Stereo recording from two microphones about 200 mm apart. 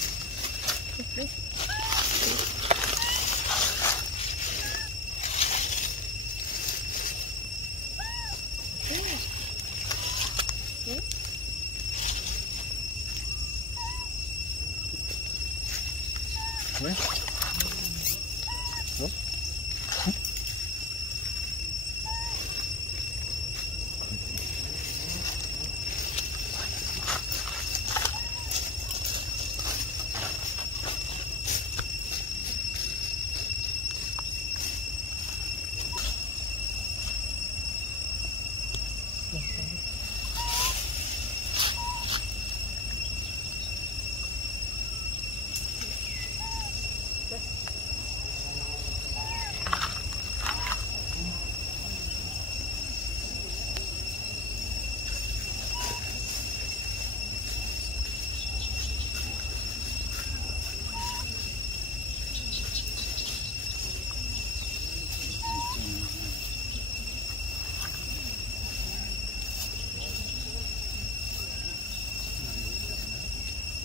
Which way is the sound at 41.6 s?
25° right (ahead or behind).